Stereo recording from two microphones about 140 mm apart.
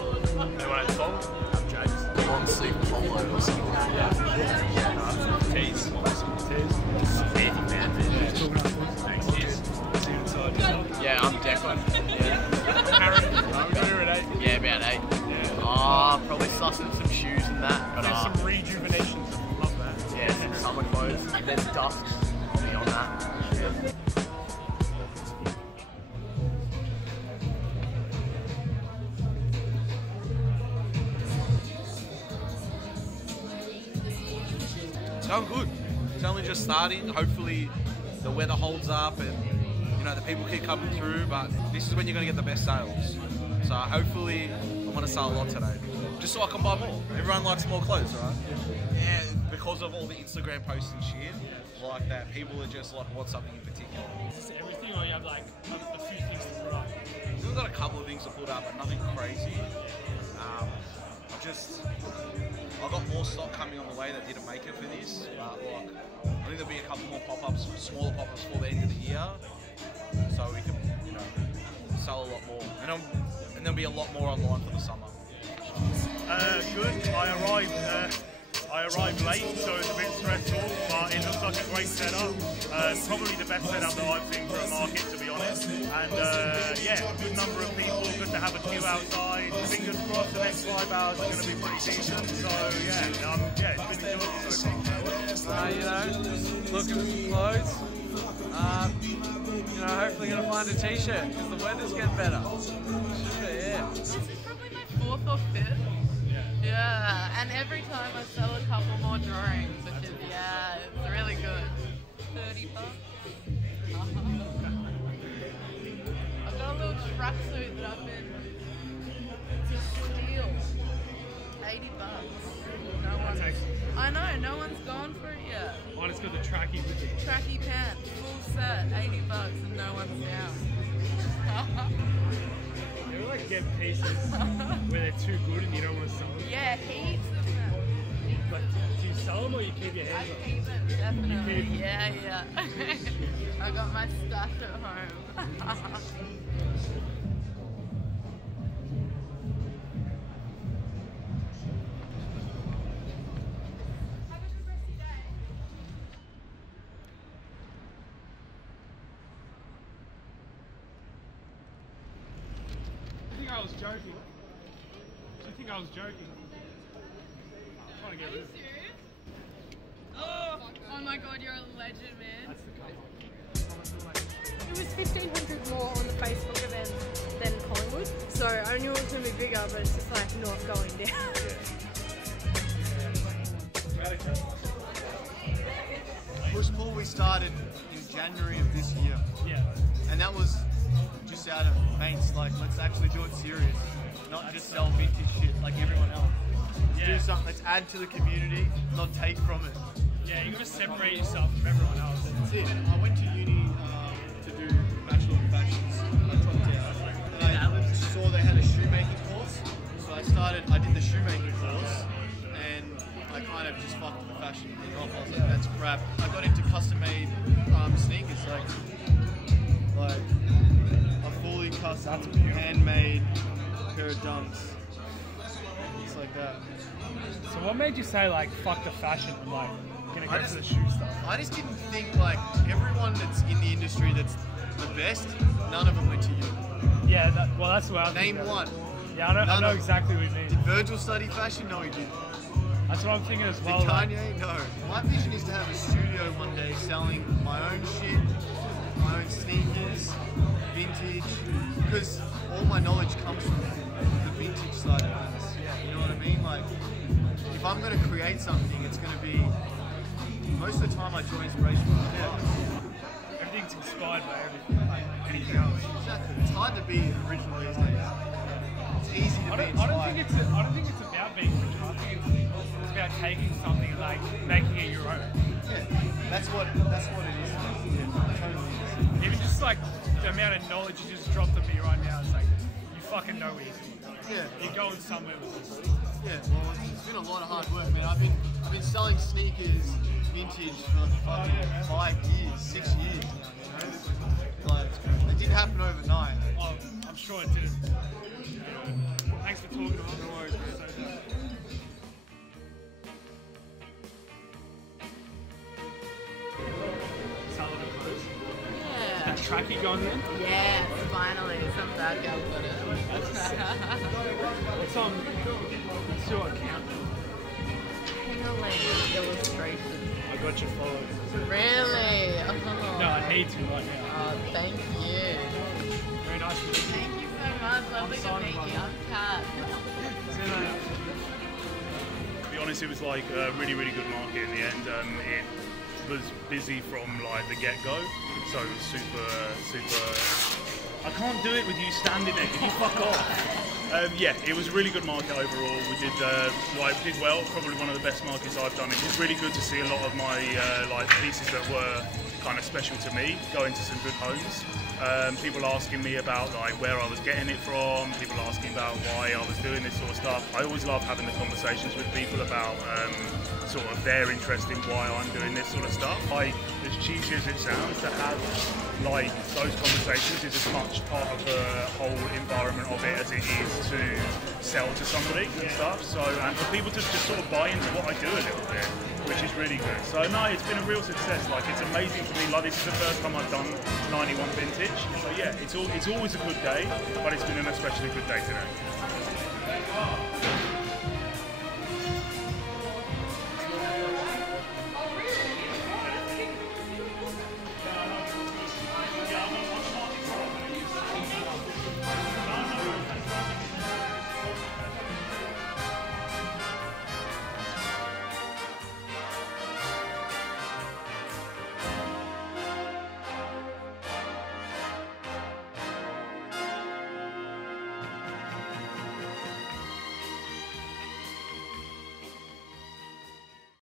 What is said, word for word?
Anyone else called? I'm Jags. Long sleeve polo or something. Yeah. Uh, tees. Tees. Fancy man. Thanks. Cheers. Yeah, I'm Declan. Yeah. Aaron. I'm here at eight. Yeah, about eight. Yeah. Oh, probably sussing some shoes and that. But there's uh, some rejuvenations. Love that. Yeah, and summer clothes. There's dusks. I'll be on that. Yeah. It's going good. It's only just starting. Hopefully the weather holds up and you know the people keep coming through, but this is when you're going to get the best sales. So hopefully I'm going to sell a lot today. Just so I can buy more. Everyone likes more clothes, right? Yeah, because of all the Instagram posts and shit like that, people are just like, want something in particular. Is this everything or you have like a, a few things to put up? We've got a couple of things to put up, but nothing crazy. Um, Just, I got more stock coming on the way that didn't make it for this, but like, I think there'll be a couple more pop-ups, smaller pop-ups for the end of the year, so we can, you know, sell a lot more, and, I'm, and there'll be a lot more online for the summer. Uh, good. I arrived. Uh, I arrived late, so it's a bit stressful, but it looks like a great setup. Uh, probably the best setup that I've seen for a market, to be honest. And uh, yeah, good number of people, good to have a queue outside. Fingers crossed the next five hours are going to be pretty decent. So yeah, um, yeah, it's been enjoyable so far. Uh, you know, just looking for some clothes. Uh, you know, hopefully going to find a t-shirt because the weather's getting better. Should be, yeah. This is probably my fourth or fifth. Yeah, and every time I sell a couple more drawings, which is, yeah, it's really good. thirty bucks. Uh-huh. I've got a little tracksuit that I've been to steal. eighty bucks. No one's, I know, no one's gone for it yet. Mine has got the trackie with it. Trackie pants, full set, eighty bucks, and no one's down. They're like get pieces where they're too good and you don't want to sell them. Yeah, heaps of them. But do you sell them or you keep your hands on? I keep them, definitely. Keep yeah, yeah. I got my stash at home. I was joking. Do you think I was joking? I'm trying to get rid of it. Are you serious? Oh, oh my god, you're a legend, man. That's the cover. It was fifteen hundred more on the Facebook event than Collingwood, so I knew it was going to be bigger, but it's just like not going down. Push Pull we started in January of this year. Yeah. And that was just out of mates, like let's actually do it serious, not just sell vintage shit like everyone else. Let's yeah. do something, let's add to the community, not take from it. Yeah, you gotta separate yourself from everyone else. That's it. I went to uni um, to do Bachelor of Fashions and I dropped out. And I saw they had a shoemaking course, so I started, I did the shoemaking course and I kind of just fucked the fashion thing off. I was like, that's crap. I got into custom made um, sneakers, like, like, fully custom, handmade pair of Dunks. Just like that. So what made you say like fuck the fashion and like gonna go to the shoe stuff? I just didn't think like everyone that's in the industry that's the best, none of them went to you. Yeah, that, well that's what I Name think one. Yeah, I know, I know exactly what you mean. Did Virgil study fashion? No, he didn't. That's what I'm thinking as well. Did Kanye? Like, no. My vision is to have a studio one day selling my own shit, my own sneakers, vintage, because all my knowledge comes from the vintage side of things. Yeah. You know what I mean? Like, if I'm going to create something, it's going to be, most of the time I draw inspiration from yeah. Everything's inspired by everything, like anything else. Exactly. It's hard to be original these days. It's easy to I be inspired. I don't think it's, a, I don't think it's about being original. I think it's, it's about taking something and like making it your own. Yeah. That's what, that's what it is. Yeah, totally is. Even just like the amount of knowledge you just dropped on me right now, it's like, you fucking know easy. Yeah. You're going somewhere with this. Yeah, well, it's been a lot of hard work, man. I've been, I've been selling sneakers, vintage for fucking oh, yeah, five years, six years now, you know? Like, it didn't happen overnight. Oh, I'm sure it didn't. Thanks for talking to us. No worries, man. Salad and clothes? Yeah. That trackie going in? Yeah, finally. Some bad girl got it. What's on? What's your account? Penguin Illustration. I got you followed. Really? Oh. No, I need to right now. Oh, thank you. Very nice to meet you. Thank you so much. Lovely to meet you. I'm Kat. See you later. To be honest, it was like a really, really good market in the end. Um, it was busy from like the get-go, so it was super, super. I can't do it with you standing there. Can you fuck off? Um, yeah, it was a really good market overall. We did uh, like did well. Probably one of the best markets I've done. It was really good to see a lot of my uh, like pieces that were kind of special to me going to some good homes. Um, people asking me about like where I was getting it from. People asking about why I was doing this sort of stuff. I always love having the conversations with people about um, sort of their interest in why I'm doing this sort of stuff. Like, as cheesy as it sounds, to have like those conversations is as much part of the whole environment of it as it is to sell to somebody and stuff. So, and for people to just sort of buy into what I do a little bit, which is really good. So no, it's been a real success. Like, it's amazing for me. Like, this is the first time I've done ninety-one vintage. So yeah, it's all it's always a good day, but it's been an especially good day today.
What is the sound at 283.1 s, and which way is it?
Speech, 20° right (ahead or behind).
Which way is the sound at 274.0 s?
10° right (ahead or behind).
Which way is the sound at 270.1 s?
20° right (ahead or behind).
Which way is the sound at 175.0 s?
20° left (ahead or behind).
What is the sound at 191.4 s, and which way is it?
Music, 20° left (ahead or behind).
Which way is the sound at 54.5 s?
40° left (ahead or behind).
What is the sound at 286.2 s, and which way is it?
Speech, 25° left (ahead or behind).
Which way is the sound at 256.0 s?
20° left (ahead or behind).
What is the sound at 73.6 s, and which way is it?
Speech, 10° right (ahead or behind).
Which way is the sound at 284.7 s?
35° right (ahead or behind).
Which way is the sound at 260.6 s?
15° left (ahead or behind).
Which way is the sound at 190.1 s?
25° left (ahead or behind).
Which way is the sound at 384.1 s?
5° left (ahead or behind).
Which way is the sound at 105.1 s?
10° left (ahead or behind).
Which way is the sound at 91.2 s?
5° left (ahead or behind).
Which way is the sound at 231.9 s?
5° right (ahead or behind).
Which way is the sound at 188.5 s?
20° left (ahead or behind).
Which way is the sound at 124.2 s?
5° right (ahead or behind).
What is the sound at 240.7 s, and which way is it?
Speech, 5° left (ahead or behind).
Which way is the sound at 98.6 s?
5° right (ahead or behind).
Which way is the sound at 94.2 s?
5° left (ahead or behind).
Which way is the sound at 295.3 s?
30° left (ahead or behind).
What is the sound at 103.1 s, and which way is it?
Speech, 5° left (ahead or behind).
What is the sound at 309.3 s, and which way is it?
Speech, 15° right (ahead or behind).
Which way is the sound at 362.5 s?
5° left (ahead or behind).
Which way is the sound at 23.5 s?
Centre (ahead or behind).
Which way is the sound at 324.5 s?
30° left (ahead or behind).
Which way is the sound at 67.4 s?
5° right (ahead or behind).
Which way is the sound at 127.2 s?
20° right (ahead or behind).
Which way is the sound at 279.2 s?
15° right (ahead or behind).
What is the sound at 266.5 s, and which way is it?
Speech, 20° left (ahead or behind).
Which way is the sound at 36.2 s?
10° right (ahead or behind).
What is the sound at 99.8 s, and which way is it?
Speech, 10° right (ahead or behind).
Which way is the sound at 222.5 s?
20° right (ahead or behind).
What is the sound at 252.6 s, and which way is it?
Speech, 20° left (ahead or behind).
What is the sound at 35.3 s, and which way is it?
Music, centre (ahead or behind).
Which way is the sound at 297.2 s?
45° right (ahead or behind).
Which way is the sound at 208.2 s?
25° right (ahead or behind).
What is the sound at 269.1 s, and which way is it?
Speech, 20° left (ahead or behind).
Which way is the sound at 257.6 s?
25° left (ahead or behind).